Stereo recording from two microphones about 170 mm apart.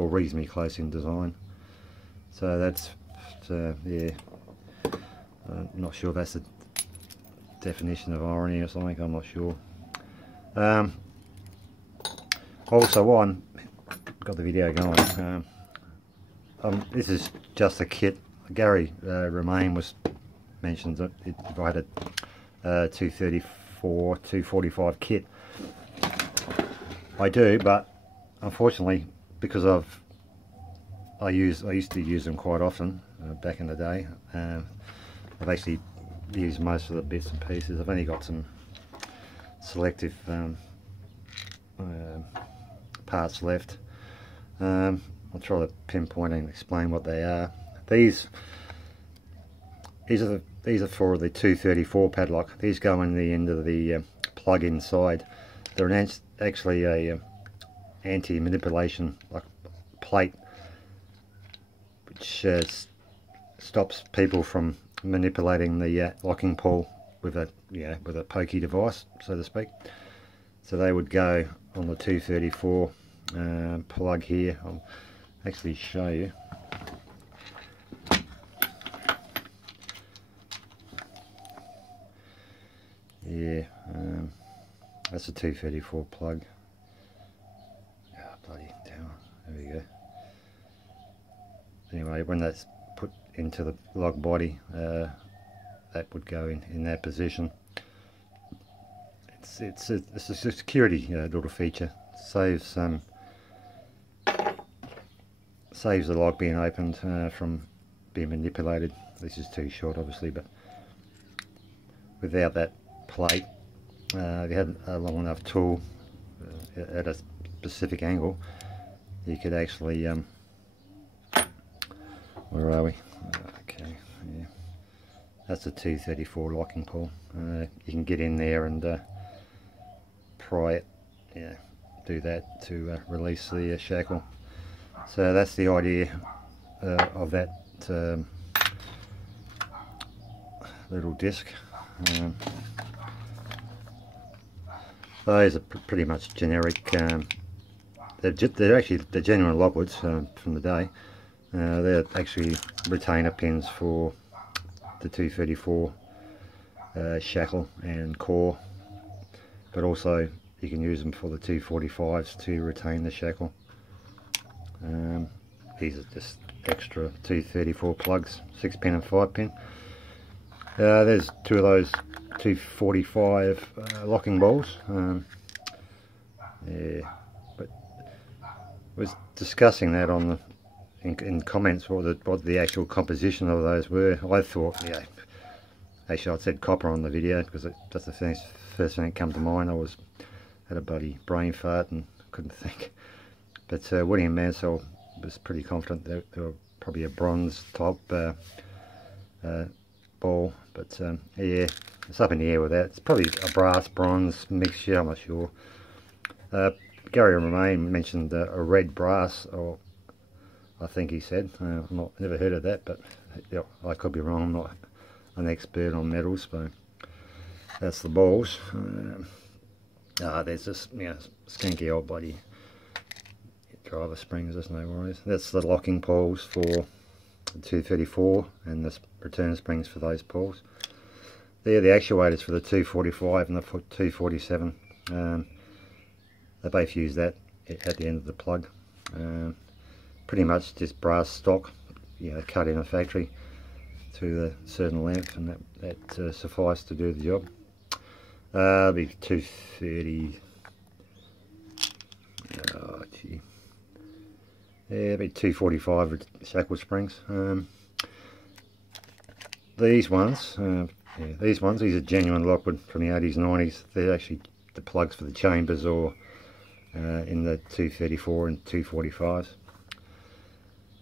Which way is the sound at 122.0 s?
30° right (ahead or behind).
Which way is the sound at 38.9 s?
Centre (ahead or behind).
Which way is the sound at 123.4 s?
5° left (ahead or behind).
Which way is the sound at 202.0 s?
5° left (ahead or behind).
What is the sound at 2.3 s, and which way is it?
Speech, centre (ahead or behind).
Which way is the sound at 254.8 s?
5° right (ahead or behind).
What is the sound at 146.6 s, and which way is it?
Speech, 15° right (ahead or behind).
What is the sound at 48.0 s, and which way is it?
Speech, 10° right (ahead or behind).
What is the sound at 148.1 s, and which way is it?
Speech, centre (ahead or behind).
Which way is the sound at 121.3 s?
15° right (ahead or behind).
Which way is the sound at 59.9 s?
Centre (ahead or behind).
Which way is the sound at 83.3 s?
Centre (ahead or behind).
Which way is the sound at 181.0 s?
5° left (ahead or behind).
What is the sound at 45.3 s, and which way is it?
Speech, centre (ahead or behind).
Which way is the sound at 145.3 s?
Centre (ahead or behind).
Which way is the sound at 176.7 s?
5° left (ahead or behind).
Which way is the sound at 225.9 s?
Centre (ahead or behind).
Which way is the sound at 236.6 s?
Centre (ahead or behind).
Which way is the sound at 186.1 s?
5° left (ahead or behind).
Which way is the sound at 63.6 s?
Centre (ahead or behind).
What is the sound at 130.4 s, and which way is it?
Speech, centre (ahead or behind).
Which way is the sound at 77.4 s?
10° right (ahead or behind).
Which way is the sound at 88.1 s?
Centre (ahead or behind).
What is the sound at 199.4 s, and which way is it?
Speech, 5° left (ahead or behind).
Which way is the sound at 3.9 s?
10° right (ahead or behind).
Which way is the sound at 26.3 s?
10° right (ahead or behind).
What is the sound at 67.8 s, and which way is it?
Speech, centre (ahead or behind).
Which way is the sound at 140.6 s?
Centre (ahead or behind).